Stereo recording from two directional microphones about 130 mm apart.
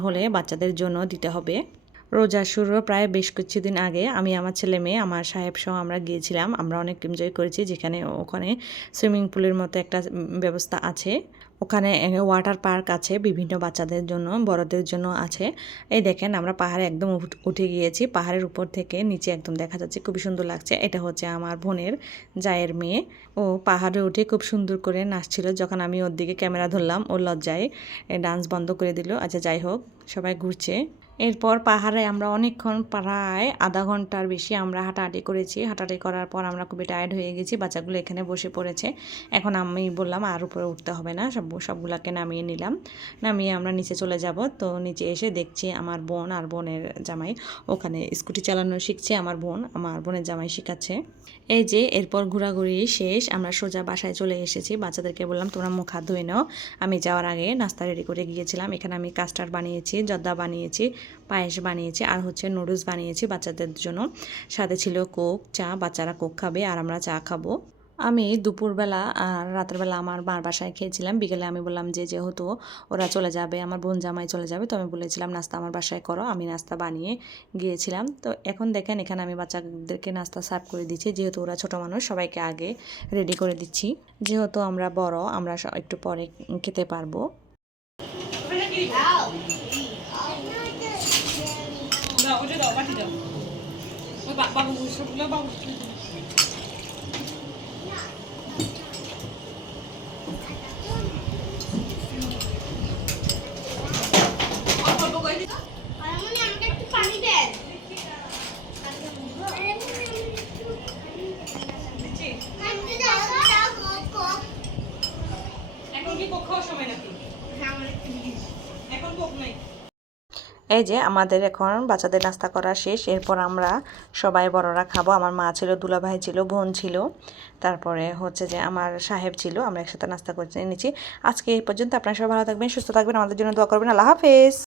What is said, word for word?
হলে বাচ্চাদের জন্য দিতে হবে। রোজা শুরু প্রায় বেশ কিছুদিন আগে আমি আমার ছেলে মেয়ে আমার সাহেব সহ আমরা গিয়েছিলাম। আমরা অনেক এনজয় করেছি, যেখানে ওখানে সুইমিং পুলের মতো একটা ব্যবস্থা আছে, ওখানে ওয়াটার পার্ক আছে, বিভিন্ন বাচ্চাদের জন্য বড়দের জন্য আছে। এই দেখেন আমরা পাহাড়ে একদম উঠে গিয়েছি, পাহাড়ের উপর থেকে নিচে একদম দেখা যাচ্ছে, খুবই সুন্দর লাগছে। এটা হচ্ছে আমার বোনের জায়ের মেয়ে, ও পাহাড়ে উঠে খুব সুন্দর করে নাচছিল। যখন আমি ওর দিকে ক্যামেরা ধরলাম, ওর লজ্জায় ডান্স বন্ধ করে দিল। আচ্ছা যাই হোক, সবাই ঘুরছে। এরপর পাহাড়ে আমরা অনেকক্ষণ প্রায় আধা ঘন্টার বেশি আমরা হাঁটাহাঁটি করেছি। হাঁটাহাঁটি করার পর আমরা খুবই টায়ার্ড হয়ে গেছি, বাচ্চাগুলো এখানে বসে পড়েছে। এখন আমি বললাম আর উপরে উঠতে হবে না, সব সবগুলোকে নামিয়ে নিলাম। নামিয়ে আমরা নিচে চলে যাব। তো নিচে এসে দেখছি আমার বোন আর বোনের জামাই ওখানে স্কুটি চালানো শিখছে। আমার বোন আমার বোনের জামাই শেখাচ্ছে। এই যে এরপর ঘোরাঘুরি শেষ, আমরা সোজা বাসায় চলে এসেছি। বাচ্চাদেরকে বললাম তোমরা মুখ হাত ধুয়ে নাও। আমি যাওয়ার আগে নাস্তা রেডি করে গিয়েছিলাম। এখানে আমি কাস্টার্ড বানিয়েছি, জর্দা বানিয়েছি, পায়েস বানিয়েছি, আর হচ্ছে নুডলস বানিয়েছি বাচ্চাদের জন্য। সাথে ছিল কোক, চা, বাচ্চারা কোক খাবে আর আমরা চা খাবো। আমি দুপুরবেলা আর রাতেরবেলা আমার মার বাসায় খেয়েছিলাম। বিকেলে আমি বললাম যে যেহেতু ওরা চলে যাবে, আমার বোন জামাই চলে যাবে, তো আমি বলেছিলাম নাস্তা আমার বাসায় করো। আমি নাস্তা বানিয়ে গিয়েছিলাম। তো এখন দেখেন এখানে আমি বাচ্চাদেরকে নাস্তা সার্ভ করে দিচ্ছি। যেহেতু ওরা ছোটো মানুষ, সবাইকে আগে রেডি করে দিচ্ছি। যেহেতু আমরা বড়, আমরা একটু পরে খেতে পারবো। এই যে আমাদের এখন বাচ্চাদের নাস্তা করা শেষ। এরপর আমরা সবাই বড়রা খাবো। আমার মা ছিল, দুলাভাই ছিল, বোন ছিল, তারপরে হচ্ছে যে আমার সাহেব ছিল। আমরা একসাথে নাস্তা করে নিচ্ছি। আজকে এই পর্যন্ত। আপনারা সবাই ভালো থাকবেন, সুস্থ থাকবেন, আমাদের জন্য দোয়া করবেন। আল্লাহ হাফেজ।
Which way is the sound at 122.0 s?
90° right.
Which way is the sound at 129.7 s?
90° right.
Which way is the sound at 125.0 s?
10° right (ahead or behind).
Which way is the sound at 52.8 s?
25° right (ahead or behind).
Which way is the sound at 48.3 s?
55° right (ahead or behind).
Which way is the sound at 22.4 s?
25° right (ahead or behind).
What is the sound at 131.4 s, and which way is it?
A woman's voice, 15° right (ahead or behind).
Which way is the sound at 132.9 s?
15° right (ahead or behind).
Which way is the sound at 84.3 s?
25° right (ahead or behind).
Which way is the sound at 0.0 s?
35° right (ahead or behind).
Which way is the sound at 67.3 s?
30° right (ahead or behind).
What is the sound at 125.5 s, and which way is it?
Speech, 75° right (ahead or behind).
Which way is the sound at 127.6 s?
10° right (ahead or behind).